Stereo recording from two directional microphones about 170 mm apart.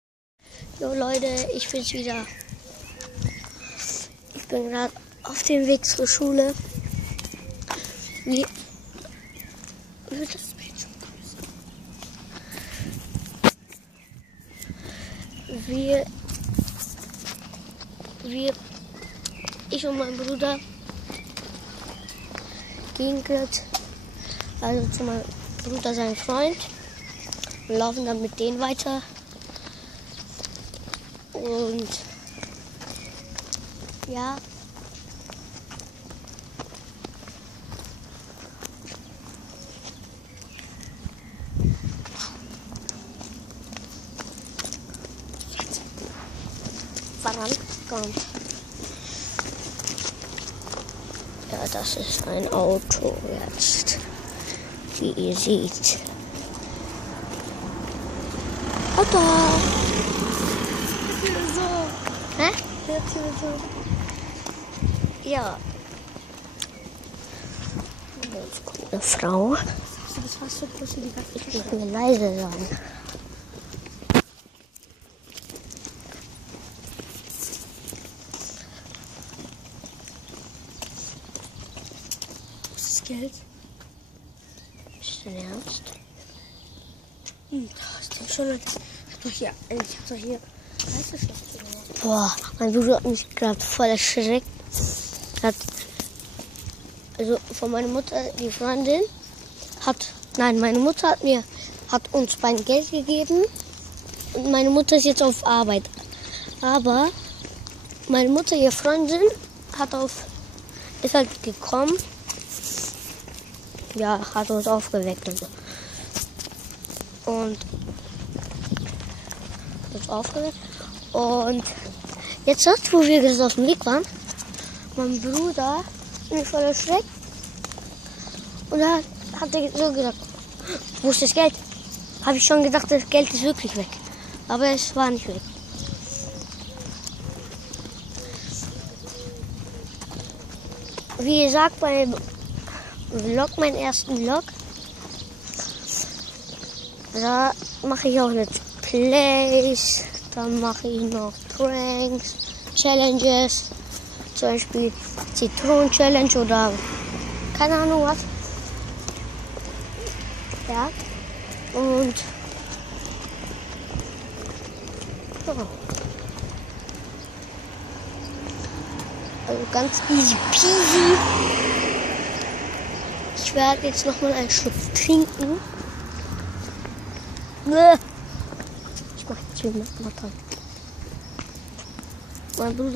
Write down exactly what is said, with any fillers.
Jo Leute, ich bin's wieder. Ich bin gerade auf dem Weg zur Schule. Wie wird das Bild schon größer? Wir, wir, ich und mein Bruder gehen jetzt also zu meinem Bruder, seinem Freund, und laufen dann mit denen weiter. Und ja, vorankommt. Ja, das ist ein Auto jetzt, wie ihr seht. Auto! Hä? Ja. Jetzt kommt eine Frau. Das war so groß, ich muss mir leise sein. Was ist das Geld? Ist das dein Ernst? Hm, das ist schon. Ich hab doch hier. Ich hab doch hier. Weißt du schon? Boah, mein Bruder hat mich gerade voll erschreckt. Hat, also von meiner Mutter, die Freundin, hat, nein, meine Mutter hat mir, hat uns beiden Geld gegeben und meine Mutter ist jetzt auf Arbeit. Aber meine Mutter, ihre Freundin, hat auf, ist halt gekommen, ja, hat uns aufgeweckt und so. Und uns aufgeweckt. Und jetzt, wo wir jetzt auf dem Weg waren, mein Bruder ist mich voll erschreckt. Und da hat er so gesagt, wo ist das Geld? Habe ich schon gedacht, das Geld ist wirklich weg. Aber es war nicht weg. Wie gesagt, beim Vlog, meinen ersten Vlog, da mache ich auch Let's Plays. Dann mache ich noch Pranks, Challenges, zum Beispiel Zitronen-Challenge oder keine Ahnung was. Ja, und oh. Also ganz easy peasy. Ich werde jetzt noch mal einen Schluck trinken. Ich mach jetzt hier mit Mathe. Mein Bruder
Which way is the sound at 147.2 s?
15° right (ahead or behind).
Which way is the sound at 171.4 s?
50° right (ahead or behind).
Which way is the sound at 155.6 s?
5° right (ahead or behind).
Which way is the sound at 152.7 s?
30° right (ahead or behind).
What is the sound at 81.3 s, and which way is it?
Clip-clop, 30° left (ahead or behind).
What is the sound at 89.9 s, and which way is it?
Speech, 55° left (ahead or behind).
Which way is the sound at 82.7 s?
50° left (ahead or behind).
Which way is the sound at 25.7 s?
Centre (ahead or behind).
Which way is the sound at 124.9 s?
10° right (ahead or behind).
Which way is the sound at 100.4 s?
10° right (ahead or behind).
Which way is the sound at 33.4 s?
10° right (ahead or behind).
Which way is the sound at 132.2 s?
10° right (ahead or behind).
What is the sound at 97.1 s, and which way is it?
Speech, centre (ahead or behind).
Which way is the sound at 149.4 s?
15° right (ahead or behind).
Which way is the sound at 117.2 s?
Centre (ahead or behind).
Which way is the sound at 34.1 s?
5° left (ahead or behind).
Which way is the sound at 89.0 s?
50° left (ahead or behind).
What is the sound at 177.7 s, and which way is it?
Speech, 5° right (ahead or behind).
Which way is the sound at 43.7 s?
Centre (ahead or behind).